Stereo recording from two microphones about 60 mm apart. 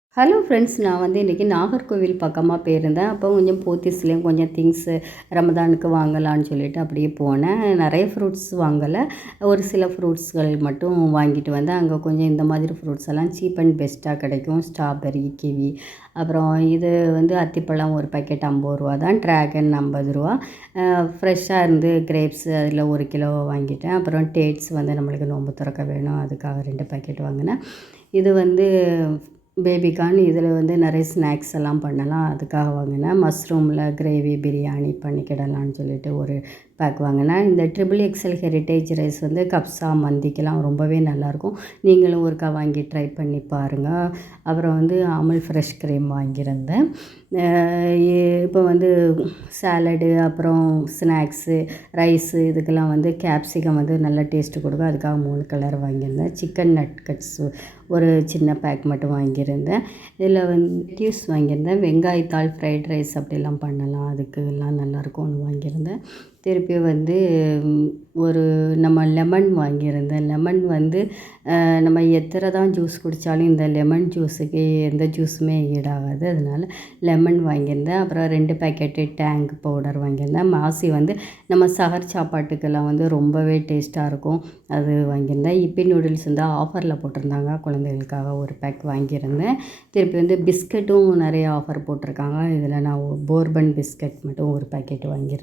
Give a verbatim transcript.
Hello friends, நான் வந்து இன்றைக்கி நாகர்கோவில் பக்கமாக போயிருந்தேன். அப்போ கொஞ்சம் போத்தீஸ்லேயும் கொஞ்சம் திங்ஸு ரமதானுக்கு வாங்கலான்னு சொல்லிட்டு அப்படியே போனேன். நிறைய ஃப்ரூட்ஸ் வாங்கலை, ஒரு சில ஃப்ரூட்ஸ்கள் மட்டும் வாங்கிட்டு வந்தேன். அங்கே கொஞ்சம் இந்த மாதிரி ஃப்ரூட்ஸ் எல்லாம் சீப் அண்ட் பெஸ்ட்டாக கிடைக்கும். ஸ்ட்ராபெரி, கிவி, அப்புறம் இது வந்து அத்திப்பழம் ஒரு பாக்கெட் ஐம்பது ரூபா தான், ட்ராகன் ஐம்பது ரூபா. ஃப்ரெஷ்ஷாக இருந்து கிரேப்ஸு அதில் ஒரு கிலோ வாங்கிட்டேன். அப்புறம் டேட்ஸ் வந்து நம்மளுக்கு நோம்பு திறக்க வேணும், அதுக்காக ரெண்டு பாக்கெட் வாங்கினேன். இது வந்து பேபிகார்ன், இதில் வந்து நிறைய ஸ்நாக்ஸ் எல்லாம் பண்ணலாம், அதுக்காக வாங்கினேன். மஷ்ரூமில் கிரேவி பிரியாணி பண்ணிக்கிடலான்னு சொல்லிட்டு ஒரு பேக் வாங்கினேன். இந்த ட்ரிபிள் எக்ஸல் ஹெரிட்டேஜ் ரைஸ் வந்து கப்ஸா மந்திக்கெலாம் ரொம்பவே நல்லாயிருக்கும். நீங்களும் ஒருக்கா வாங்கி ட்ரை பண்ணி பாருங்கள். அப்புறம் வந்து அமுல் ஃப்ரெஷ் க்ரீம் வாங்கியிருந்தேன். இப்போ வந்து சாலடு, அப்புறம் ஸ்நாக்ஸு, ரைஸு, இதுக்கெல்லாம் வந்து கேப்சிகம் வந்து நல்ல டேஸ்ட்டு கொடுக்கும், அதுக்காக மூணு கலர் வாங்கியிருந்தேன். சிக்கன் நட்கட்ஸு ஒரு சின்ன பேக் மட்டும் வாங்கியிருந்தேன். இதில் வந்து டியூஸ் வாங்கியிருந்தேன். வெங்காயத்தாள் ஃப்ரைட் ரைஸ் அப்படிலாம் பண்ணலாம், அதுக்கு எல்லாம் நல்லாயிருக்கும் ஒன்று வாங்கியிருந்தேன். திருப்பி வந்து ஒரு நம்ம லெமன் வாங்கியிருந்தேன். லெமன் வந்து நம்ம எத்தனை தான் ஜூஸ் குடித்தாலும் இந்த லெமன் ஜூஸுக்கு எந்த ஜூஸுமே ஈடாகாது, அதனால் லெமன் வாங்கியிருந்தேன். அப்புறம் ரெண்டு பேக்கெட்டு டேங்க் பவுடர் வாங்கியிருந்தேன். மாசி வந்து நம்ம சஹர் சாப்பாட்டுக்கெல்லாம் வந்து ரொம்பவே டேஸ்ட்டாக இருக்கும், அது வாங்கியிருந்தேன். இப்பி நூடுல்ஸ் வந்து ஆஃபரில் போட்டிருந்தாங்க, குழந்தைகளுக்காக ஒரு பேக் வாங்கியிருந்தேன். திருப்பி வந்து பிஸ்கட்டும் நிறைய ஆஃபர் போட்டிருக்காங்க, இதில் நான் போர்பன் பிஸ்கட் மட்டும் ஒரு பேக்கெட் வாங்கியிருந்தேன்.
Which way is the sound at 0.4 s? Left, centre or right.
Right.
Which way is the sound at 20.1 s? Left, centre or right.
Right.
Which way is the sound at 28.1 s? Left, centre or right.
Right.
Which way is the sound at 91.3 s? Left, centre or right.
Right.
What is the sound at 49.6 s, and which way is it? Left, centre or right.
Speech, right.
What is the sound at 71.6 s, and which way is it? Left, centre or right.
Speech, right.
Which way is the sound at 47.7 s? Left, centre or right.
Right.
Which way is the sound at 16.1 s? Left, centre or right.
Right.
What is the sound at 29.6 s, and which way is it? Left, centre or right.
A woman's voice, right.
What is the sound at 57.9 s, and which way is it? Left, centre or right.
Speech, right.